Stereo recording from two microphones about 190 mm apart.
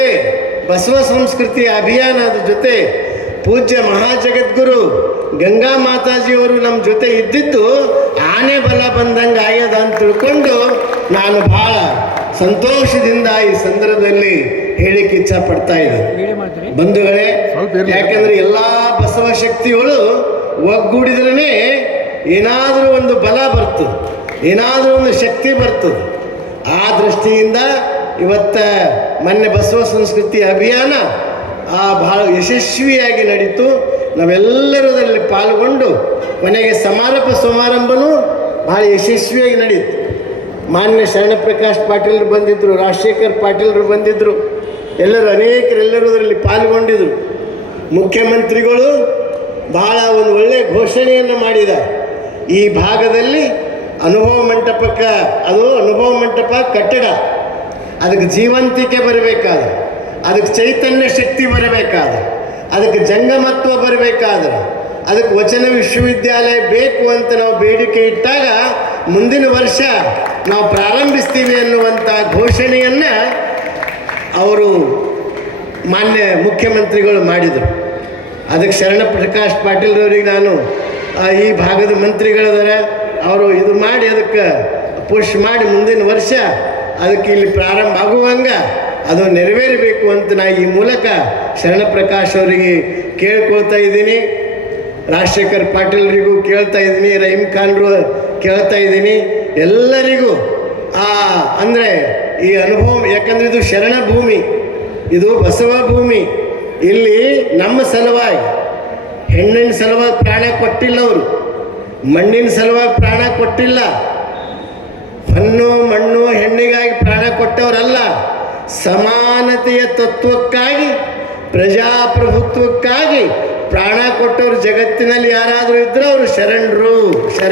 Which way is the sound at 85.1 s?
55° right (ahead or behind).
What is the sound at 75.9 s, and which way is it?
A man's voice, 55° right (ahead or behind).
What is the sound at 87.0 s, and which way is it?
A man's voice, 55° right (ahead or behind).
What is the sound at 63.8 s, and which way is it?
A man's voice, 50° right (ahead or behind).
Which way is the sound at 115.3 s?
60° right (ahead or behind).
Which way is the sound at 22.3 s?
55° right (ahead or behind).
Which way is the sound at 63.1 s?
50° right (ahead or behind).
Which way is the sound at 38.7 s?
20° left (ahead or behind).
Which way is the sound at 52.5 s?
45° right (ahead or behind).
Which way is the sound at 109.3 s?
55° right (ahead or behind).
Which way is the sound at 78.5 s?
55° right (ahead or behind).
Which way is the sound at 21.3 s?
55° right (ahead or behind).